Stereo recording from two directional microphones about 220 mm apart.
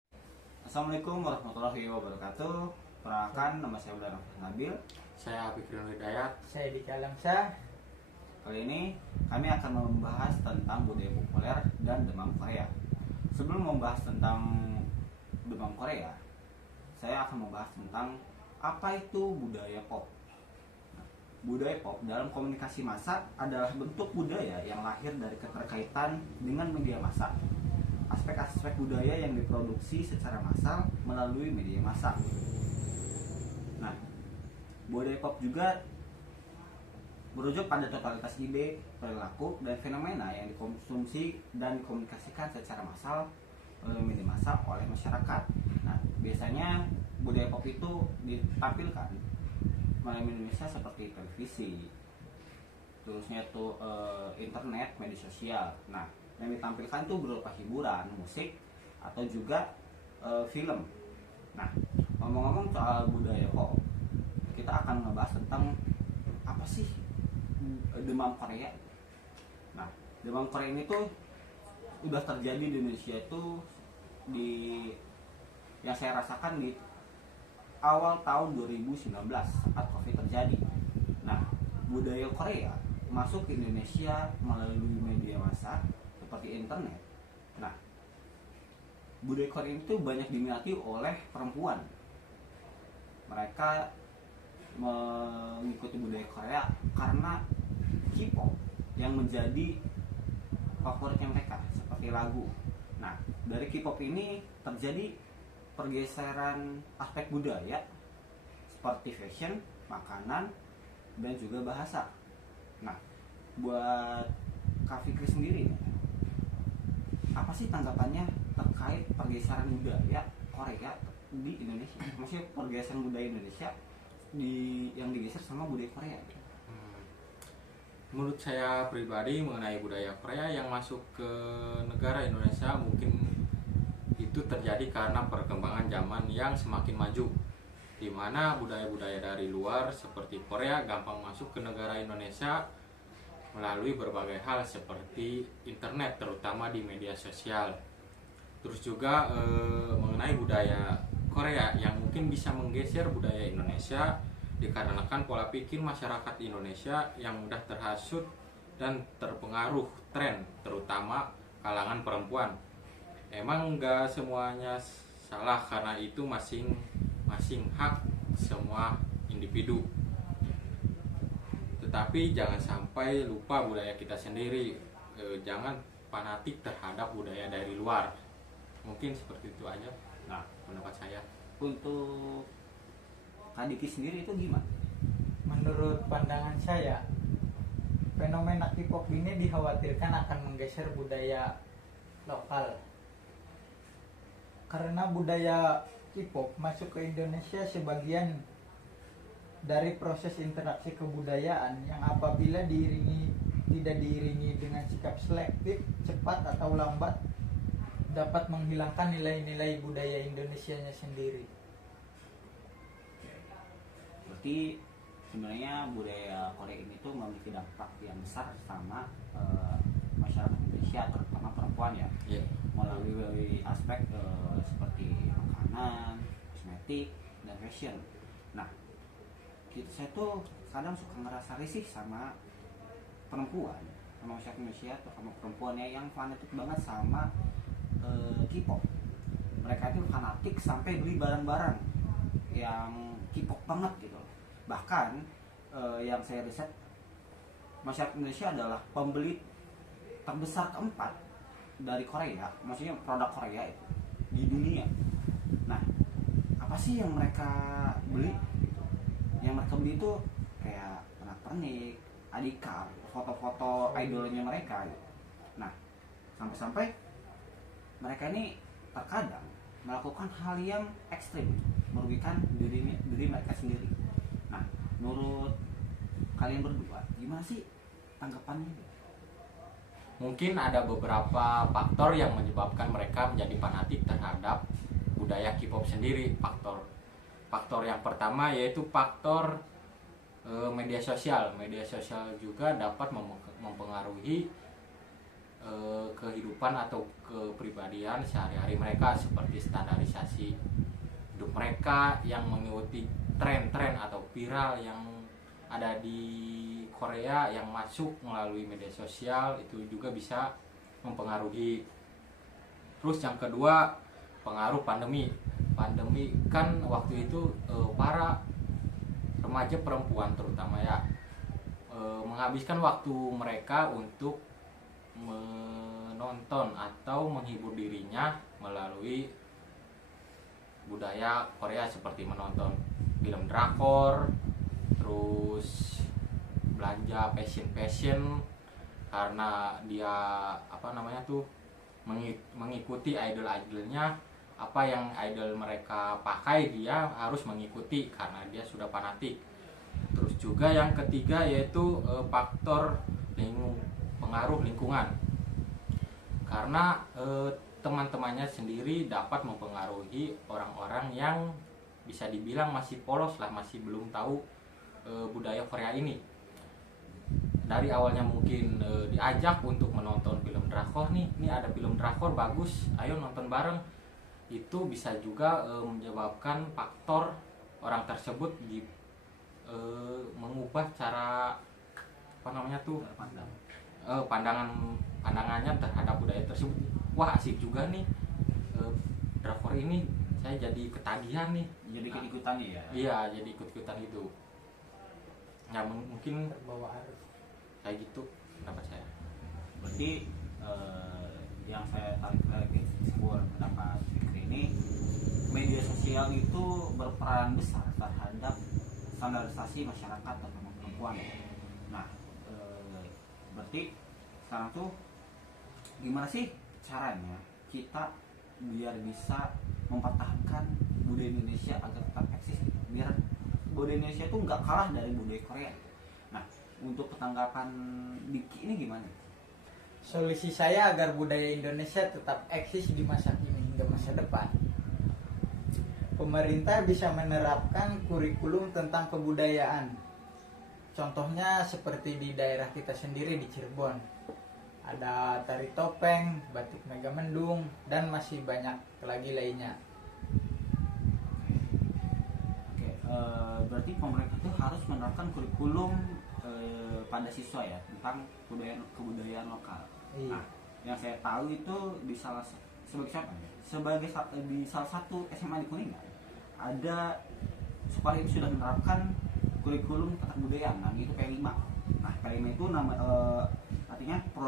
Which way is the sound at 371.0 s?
Centre (ahead or behind).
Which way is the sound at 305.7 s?
Centre (ahead or behind).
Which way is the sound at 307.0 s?
Centre (ahead or behind).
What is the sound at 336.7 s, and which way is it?
Speech, centre (ahead or behind).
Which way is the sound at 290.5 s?
Centre (ahead or behind).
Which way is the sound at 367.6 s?
Centre (ahead or behind).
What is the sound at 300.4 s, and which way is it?
Speech, centre (ahead or behind).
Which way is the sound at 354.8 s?
Centre (ahead or behind).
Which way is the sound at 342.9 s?
Centre (ahead or behind).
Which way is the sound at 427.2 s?
15° left (ahead or behind).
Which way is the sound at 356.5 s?
Centre (ahead or behind).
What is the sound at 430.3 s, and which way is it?
Speech, 15° right (ahead or behind).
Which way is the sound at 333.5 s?
Centre (ahead or behind).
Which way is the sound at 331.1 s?
Centre (ahead or behind).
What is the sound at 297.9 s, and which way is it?
Speech, centre (ahead or behind).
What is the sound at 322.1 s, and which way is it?
A man's voice, centre (ahead or behind).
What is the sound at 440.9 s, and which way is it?
Speech, 15° right (ahead or behind).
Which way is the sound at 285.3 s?
Centre (ahead or behind).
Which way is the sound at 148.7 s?
Centre (ahead or behind).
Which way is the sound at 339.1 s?
Centre (ahead or behind).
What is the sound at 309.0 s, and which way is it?
A man's voice, centre (ahead or behind).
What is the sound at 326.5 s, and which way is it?
A man's voice, centre (ahead or behind).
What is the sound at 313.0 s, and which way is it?
A man's voice, centre (ahead or behind).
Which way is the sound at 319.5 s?
Centre (ahead or behind).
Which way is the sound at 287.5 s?
Centre (ahead or behind).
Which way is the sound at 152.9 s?
Centre (ahead or behind).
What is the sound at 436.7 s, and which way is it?
Speech, 15° right (ahead or behind).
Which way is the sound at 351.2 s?
Centre (ahead or behind).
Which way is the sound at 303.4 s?
Centre (ahead or behind).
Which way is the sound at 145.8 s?
Centre (ahead or behind).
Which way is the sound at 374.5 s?
Centre (ahead or behind).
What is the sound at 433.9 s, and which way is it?
Speech, 15° right (ahead or behind).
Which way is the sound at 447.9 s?
15° right (ahead or behind).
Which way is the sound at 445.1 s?
15° right (ahead or behind).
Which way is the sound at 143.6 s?
Centre (ahead or behind).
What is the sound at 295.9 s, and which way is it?
Speech, centre (ahead or behind).